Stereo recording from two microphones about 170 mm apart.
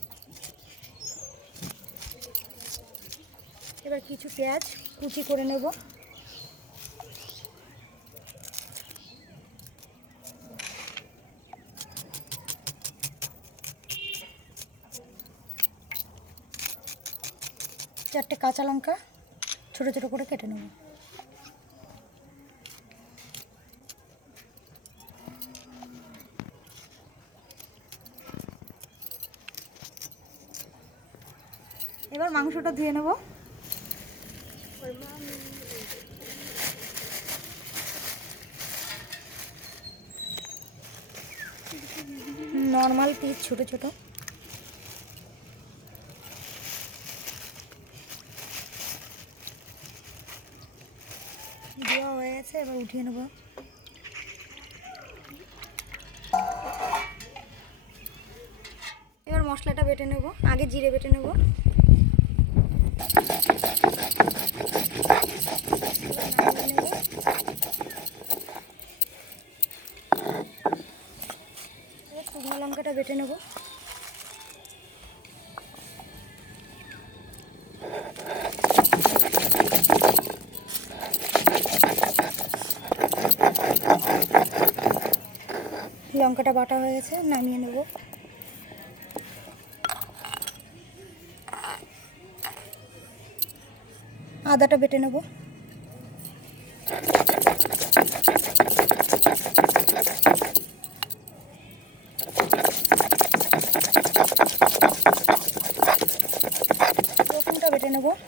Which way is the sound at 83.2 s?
Centre (ahead or behind).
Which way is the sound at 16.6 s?
20° right (ahead or behind).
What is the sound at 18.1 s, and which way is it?
Speech, 75° right (ahead or behind).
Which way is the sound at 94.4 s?
65° right (ahead or behind).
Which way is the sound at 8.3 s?
15° right (ahead or behind).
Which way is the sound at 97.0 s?
5° left (ahead or behind).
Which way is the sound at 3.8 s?
90° right.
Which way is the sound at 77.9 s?
Centre (ahead or behind).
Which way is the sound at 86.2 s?
55° right (ahead or behind).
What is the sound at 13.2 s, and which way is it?
Vehicle, 15° right (ahead or behind).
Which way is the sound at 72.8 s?
65° right (ahead or behind).